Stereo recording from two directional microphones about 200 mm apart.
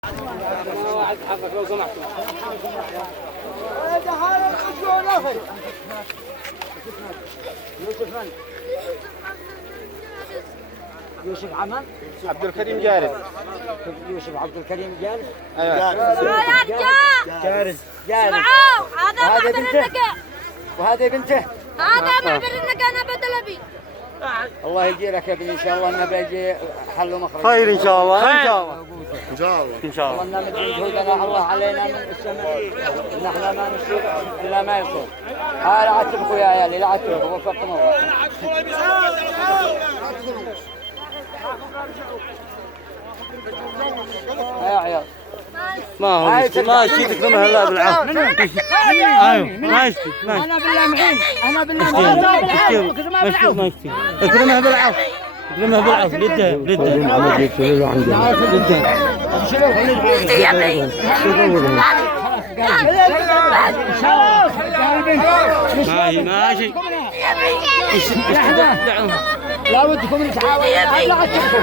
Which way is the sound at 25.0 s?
45° left (ahead or behind).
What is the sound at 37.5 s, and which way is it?
Speech, 40° right (ahead or behind).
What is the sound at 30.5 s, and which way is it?
A man's voice, 30° left (ahead or behind).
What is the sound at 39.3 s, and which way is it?
A man's voice, 20° right (ahead or behind).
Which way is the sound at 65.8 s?
40° right (ahead or behind).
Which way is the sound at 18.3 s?
5° right (ahead or behind).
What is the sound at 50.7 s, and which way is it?
Speech, 25° right (ahead or behind).